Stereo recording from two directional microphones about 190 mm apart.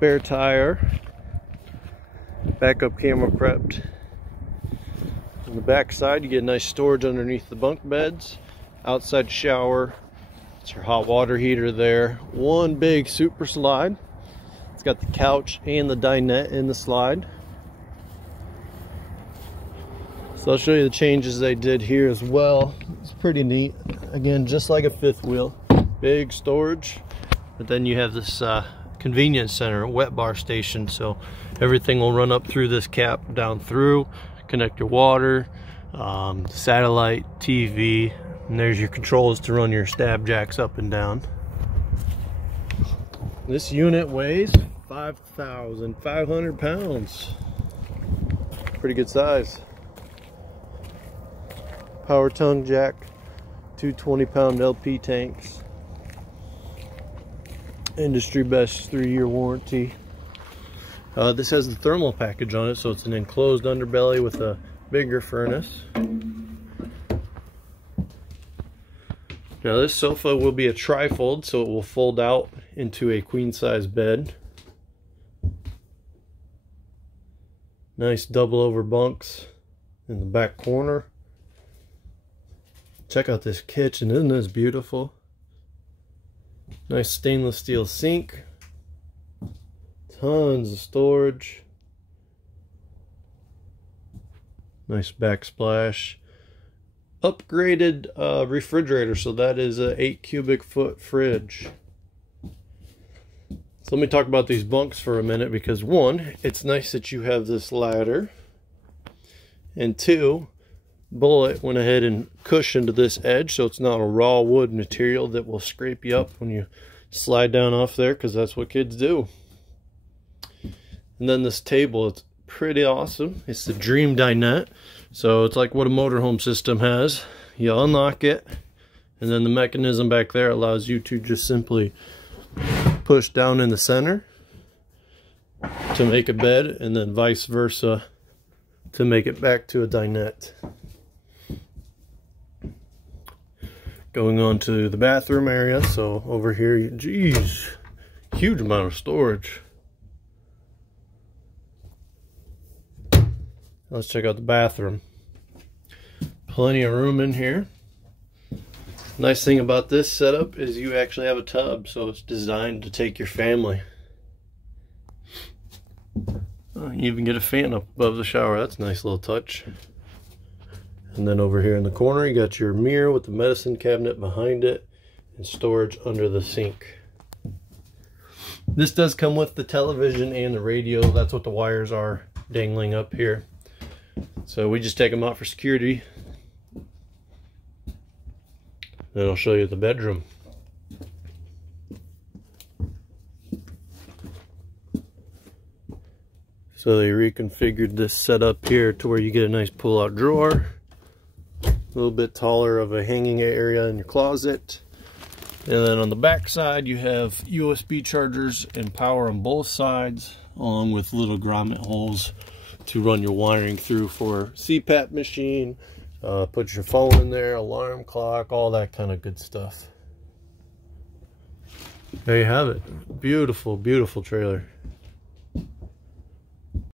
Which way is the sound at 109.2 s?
Centre (ahead or behind).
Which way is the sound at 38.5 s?
10° right (ahead or behind).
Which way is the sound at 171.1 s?
15° right (ahead or behind).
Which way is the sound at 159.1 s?
Centre (ahead or behind).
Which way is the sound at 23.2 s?
25° left (ahead or behind).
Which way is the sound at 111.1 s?
10° left (ahead or behind).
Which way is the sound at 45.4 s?
5° right (ahead or behind).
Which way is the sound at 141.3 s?
10° left (ahead or behind).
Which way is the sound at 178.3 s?
Centre (ahead or behind).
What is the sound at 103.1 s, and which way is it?
Speech, 5° left (ahead or behind).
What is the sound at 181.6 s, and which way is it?
Speech, 10° right (ahead or behind).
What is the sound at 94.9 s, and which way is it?
Speech, 10° left (ahead or behind).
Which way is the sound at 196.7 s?
15° left (ahead or behind).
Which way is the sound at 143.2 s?
10° left (ahead or behind).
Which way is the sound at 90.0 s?
15° left (ahead or behind).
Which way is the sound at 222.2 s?
15° left (ahead or behind).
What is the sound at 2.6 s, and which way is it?
Speech, 10° right (ahead or behind).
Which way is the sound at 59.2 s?
25° right (ahead or behind).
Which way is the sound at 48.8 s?
15° right (ahead or behind).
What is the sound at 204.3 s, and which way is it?
Speech, 20° left (ahead or behind).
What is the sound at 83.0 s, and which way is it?
Speech, 15° left (ahead or behind).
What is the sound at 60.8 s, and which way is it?
Speech, 15° left (ahead or behind).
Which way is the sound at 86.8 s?
20° left (ahead or behind).